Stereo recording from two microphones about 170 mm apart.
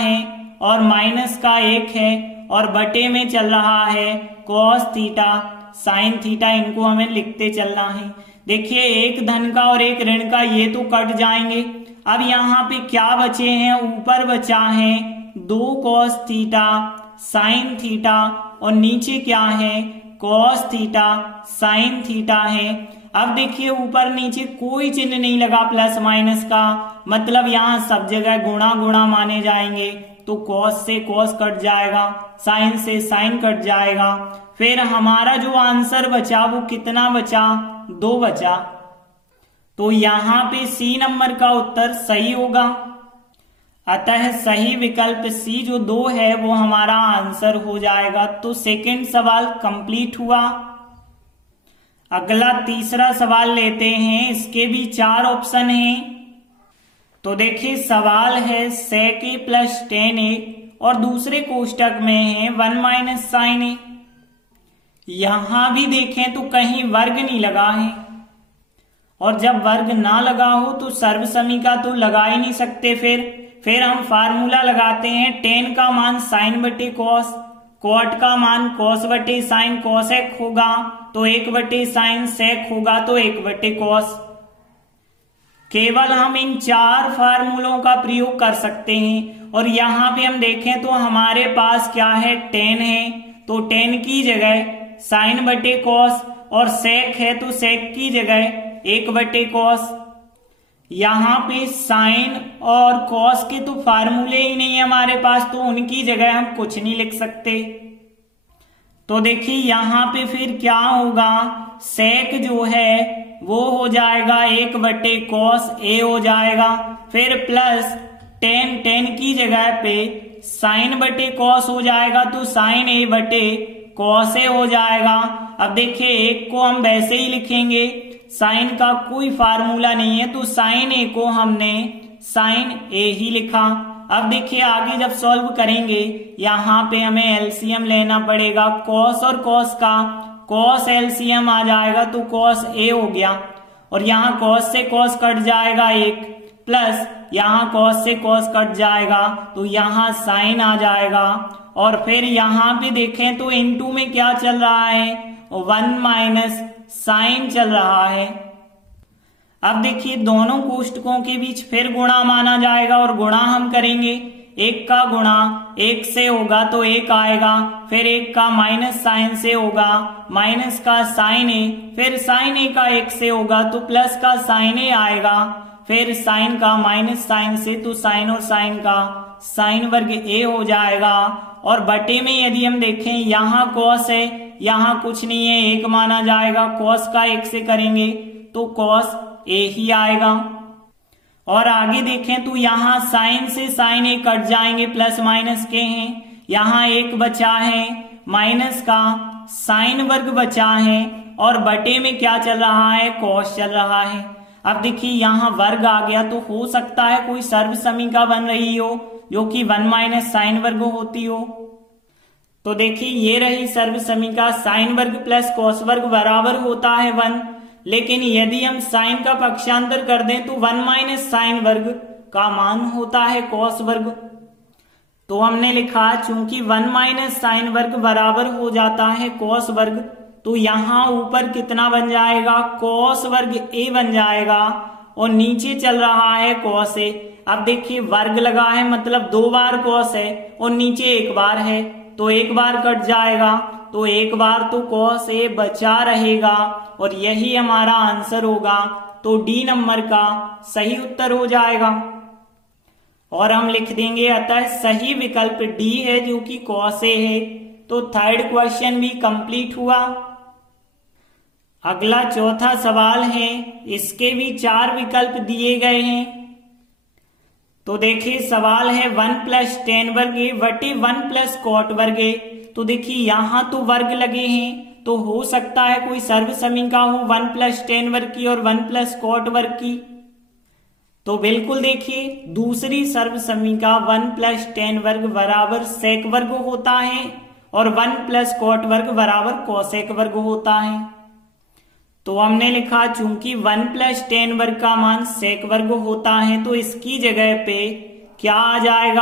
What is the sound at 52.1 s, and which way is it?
A man's voice, 40° left (ahead or behind).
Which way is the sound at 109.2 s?
40° left (ahead or behind).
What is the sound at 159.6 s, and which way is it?
Speech, 35° left (ahead or behind).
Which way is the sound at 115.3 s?
40° left (ahead or behind).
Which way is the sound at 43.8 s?
35° left (ahead or behind).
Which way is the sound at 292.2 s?
40° left (ahead or behind).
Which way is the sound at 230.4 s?
35° left (ahead or behind).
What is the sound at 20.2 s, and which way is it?
Music, 45° left (ahead or behind).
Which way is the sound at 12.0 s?
40° left (ahead or behind).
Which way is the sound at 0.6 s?
40° left (ahead or behind).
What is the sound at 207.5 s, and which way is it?
Speech, 35° left (ahead or behind).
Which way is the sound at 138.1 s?
35° left (ahead or behind).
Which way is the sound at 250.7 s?
30° left (ahead or behind).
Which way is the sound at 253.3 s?
35° left (ahead or behind).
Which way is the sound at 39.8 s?
40° left (ahead or behind).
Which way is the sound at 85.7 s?
40° left (ahead or behind).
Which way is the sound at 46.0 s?
35° left (ahead or behind).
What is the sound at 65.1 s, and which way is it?
A man's voice, 30° left (ahead or behind).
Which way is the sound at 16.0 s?
40° left (ahead or behind).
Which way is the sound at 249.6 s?
45° left (ahead or behind).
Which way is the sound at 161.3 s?
35° left (ahead or behind).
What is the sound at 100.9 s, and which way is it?
A woman's voice, 35° left (ahead or behind).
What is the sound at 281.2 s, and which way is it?
Speech, 35° left (ahead or behind).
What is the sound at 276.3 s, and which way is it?
Speech, 35° left (ahead or behind).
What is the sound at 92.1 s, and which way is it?
A woman's voice, 40° left (ahead or behind).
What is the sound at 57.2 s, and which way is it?
A man's voice, 35° left (ahead or behind).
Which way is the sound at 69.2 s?
30° left (ahead or behind).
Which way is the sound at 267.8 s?
40° left (ahead or behind).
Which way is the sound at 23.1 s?
35° left (ahead or behind).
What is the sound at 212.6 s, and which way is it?
Speech, 35° left (ahead or behind).